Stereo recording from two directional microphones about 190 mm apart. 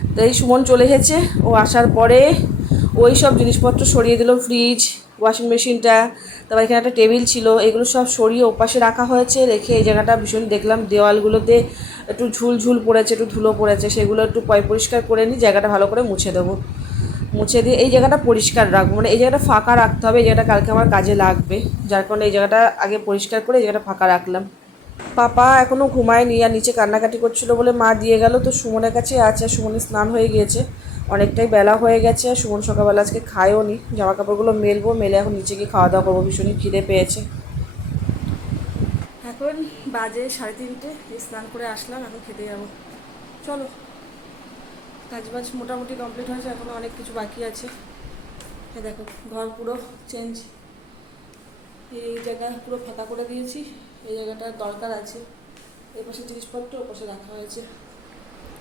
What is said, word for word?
তো এই সুমন চলে এসেছে, ও আসার পরে ওই সব জিনিসপত্র সরিয়ে দিল, ফ্রিজ, ওয়াশিং মেশিনটা, তারপর এখানে একটা টেবিল ছিল, এগুলো সব সরিয়ে ওপাশে রাখা হয়েছে। রেখে এই জায়গাটা ভীষণ দেখলাম দেওয়ালগুলোতে একটু ঝুল ঝুল পড়েছে, একটু ধুলো পড়েছে, সেগুলো একটু পয় পরিষ্কার করে নিই, জায়গাটা ভালো করে মুছে দেবো। মুছে দিয়ে এই জায়গাটা পরিষ্কার রাখবো, মানে এই জায়গাটা ফাঁকা রাখতে হবে, এই জায়গাটা কালকে আমার কাজে লাগবে, যার কারণে এই জায়গাটা আগে পরিষ্কার করে এই জায়গাটা ফাঁকা রাখলাম। পাপা এখনও ঘুমায়নি আর নিচে কান্নাকাটি করছিলো বলে মা দিয়ে গেল, তো সুমনের কাছে আছে। সুমনের স্নান হয়ে গিয়েছে, অনেকটাই বেলা হয়ে গেছে। সুমন সকালবেলা আজকে খায়ও নি, জামা কাপড়গুলো মেলবো, মেলে এখন নিচে গিয়ে খাওয়া দাওয়া করবো, ভীষণই খিদে পেয়েছে। এখন বাজে সাড়ে তিনটে, স্নান করে আসলাম, এখন খেতে যাবো। চলো, কাজবাজ মোটামুটি কমপ্লিট হয়েছে, এখনও অনেক কিছু বাকি আছে। দেখো ঘর পুরো চেঞ্জ, এই জায়গা পুরো ফাঁকা করে দিয়েছি, এই জায়গাটা দরকার আছে, এই পাশে জিনিসপত্র ও পাশে রাখা হয়েছে।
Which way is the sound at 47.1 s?
Centre (ahead or behind).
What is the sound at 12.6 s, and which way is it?
Speech, 5° right (ahead or behind).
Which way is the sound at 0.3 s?
10° right (ahead or behind).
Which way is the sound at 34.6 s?
5° right (ahead or behind).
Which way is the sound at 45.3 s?
5° left (ahead or behind).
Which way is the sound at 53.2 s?
35° right (ahead or behind).